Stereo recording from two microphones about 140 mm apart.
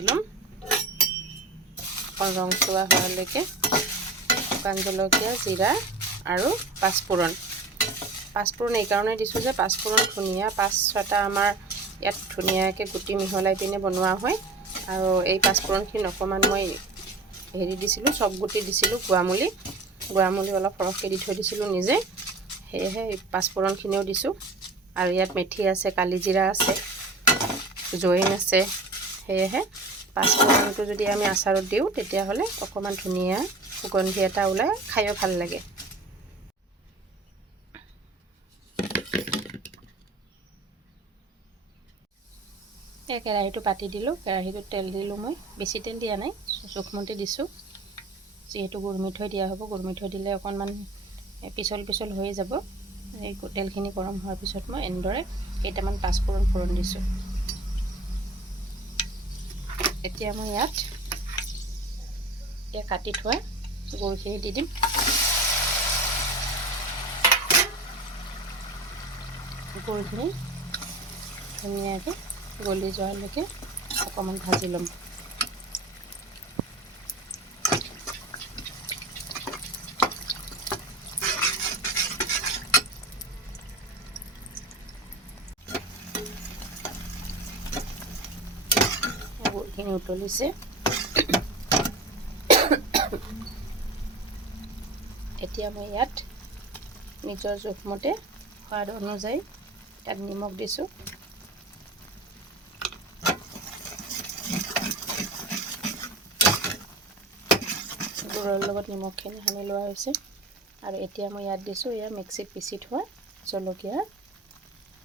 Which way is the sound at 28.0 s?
10° right (ahead or behind).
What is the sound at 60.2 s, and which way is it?
Speech, 25° right (ahead or behind).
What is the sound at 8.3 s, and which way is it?
Speech, 15° right (ahead or behind).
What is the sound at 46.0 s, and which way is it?
Speech, 30° right (ahead or behind).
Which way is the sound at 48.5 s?
30° right (ahead or behind).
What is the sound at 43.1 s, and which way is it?
A woman's voice, 35° right (ahead or behind).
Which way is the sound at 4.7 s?
15° right (ahead or behind).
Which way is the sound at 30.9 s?
10° right (ahead or behind).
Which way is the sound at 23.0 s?
15° right (ahead or behind).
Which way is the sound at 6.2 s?
15° right (ahead or behind).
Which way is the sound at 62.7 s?
35° right (ahead or behind).